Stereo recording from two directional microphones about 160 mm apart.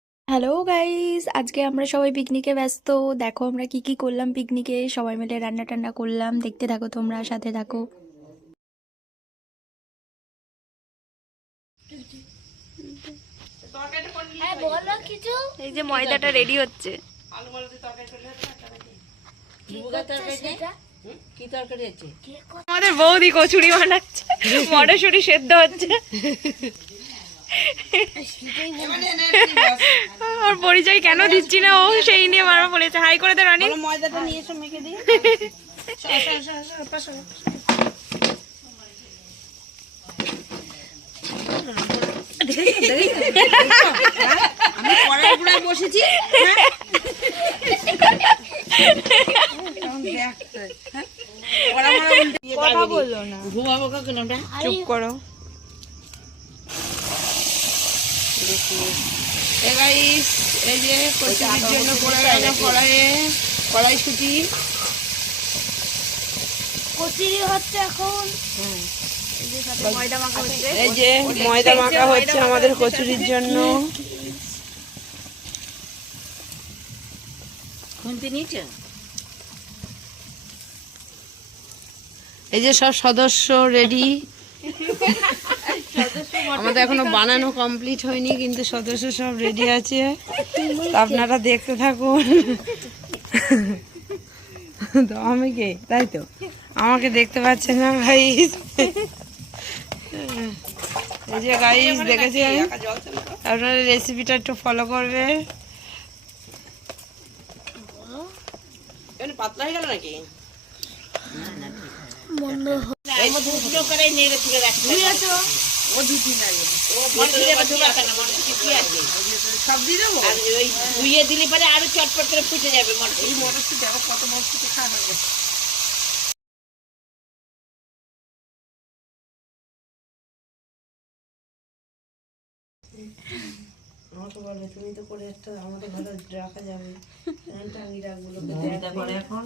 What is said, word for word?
Hello guys, আজকে আমরা সবাই পিকনিকে ব্যস্ত। দেখো আমরা কি কি করলাম পিকনিকে, সবাই মিলে রান্না টান্না করলাম। দেখতে থাকো, তোমরা সাথে থাকো। এই যে ময়দাটা রেডি হচ্ছে। আমাদের বৌদি কচুরি বানাচ্ছে, মটরশুঁটি সেদ্ধ হচ্ছে। ওর পরিচয় কেন দিচ্ছি না, ও সেই নিয়ে মারা পড়েছে। হাই করে দে রানী। ময়দাটা নিয়ে এসো, মেখে দিই। আমি কড়াই গুঁড়ায় বসেছি। কথা বললো না, চুপ করো। এই যে কচুরির জন্য কড়াইশুঁটি কচুরি হচ্ছে এখন। এই যে ময়দা মাখা হচ্ছে আমাদের কচুরির জন্য। এই যে সব সদস্য রেডি। আমাদের এখনো বানানো কমপ্লিট হয়নি, কিন্তু সদস্য সব রেডি আছে। আপনারা দেখতে থাকুন। তো আমি কে, তাই তো আমাকে দেখতে পাচ্ছেন না গাইস। এই যে গাইস দেখেছেন, আপনারা রেসিপিটা একটু ফলো করবে। পাতলা হয়ে গেল নাকি? দিলে পরে আরো চটপট করে ফুটে যাবে। মটরশুঁটি কত মটরশুঁটি খাওয়া হবে। আমাকে বলবে তুমি তো করে একটা আমাদের ঘরে রাখা যাবে। এখন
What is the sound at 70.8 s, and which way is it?
Speech, 15° right (ahead or behind).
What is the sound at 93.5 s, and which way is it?
Speech, 10° left (ahead or behind).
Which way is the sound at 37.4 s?
65° left (ahead or behind).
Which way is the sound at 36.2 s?
65° left (ahead or behind).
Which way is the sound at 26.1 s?
70° left (ahead or behind).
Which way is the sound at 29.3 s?
10° left (ahead or behind).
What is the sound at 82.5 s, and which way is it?
Speech, 35° right (ahead or behind).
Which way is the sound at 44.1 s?
10° right (ahead or behind).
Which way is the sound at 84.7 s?
25° right (ahead or behind).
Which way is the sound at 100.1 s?
Centre (ahead or behind).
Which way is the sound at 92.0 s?
10° left (ahead or behind).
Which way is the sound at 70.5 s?
5° left (ahead or behind).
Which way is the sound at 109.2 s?
Centre (ahead or behind).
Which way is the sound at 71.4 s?
5° left (ahead or behind).